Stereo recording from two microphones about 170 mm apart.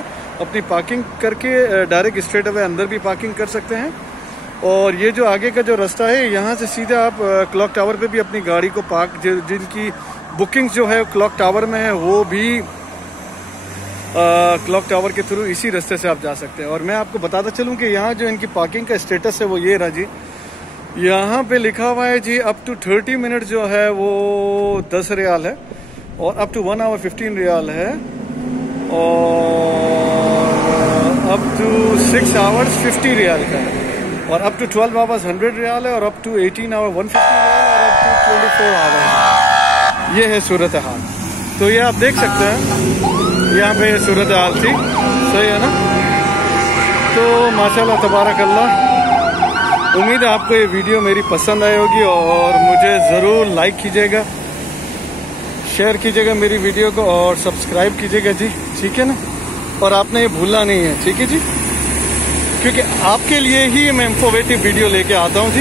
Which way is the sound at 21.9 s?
5° left (ahead or behind).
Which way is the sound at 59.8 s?
10° left (ahead or behind).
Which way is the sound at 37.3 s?
40° right (ahead or behind).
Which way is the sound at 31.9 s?
10° left (ahead or behind).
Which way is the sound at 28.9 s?
5° left (ahead or behind).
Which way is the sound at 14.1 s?
5° left (ahead or behind).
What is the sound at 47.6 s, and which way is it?
Speech, 5° left (ahead or behind).